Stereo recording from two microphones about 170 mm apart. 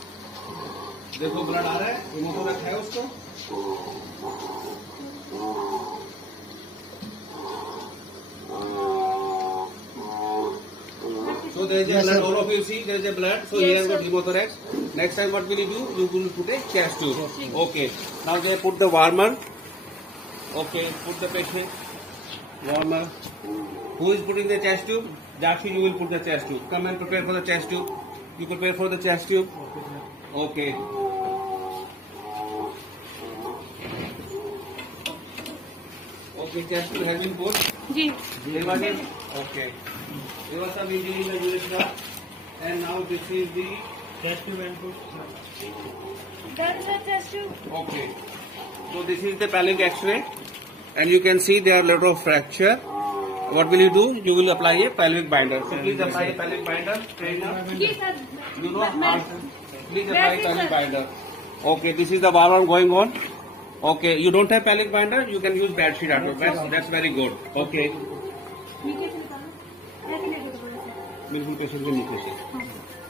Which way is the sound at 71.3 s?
45° left (ahead or behind).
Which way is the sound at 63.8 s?
25° left (ahead or behind).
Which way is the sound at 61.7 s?
45° left (ahead or behind).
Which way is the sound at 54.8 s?
30° right (ahead or behind).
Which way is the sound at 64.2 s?
45° left (ahead or behind).